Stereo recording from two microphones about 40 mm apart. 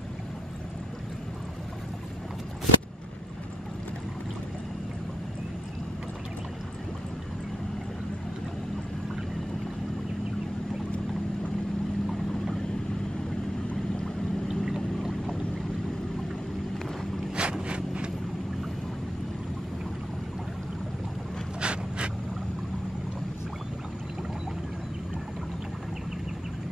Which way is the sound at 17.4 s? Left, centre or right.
Right.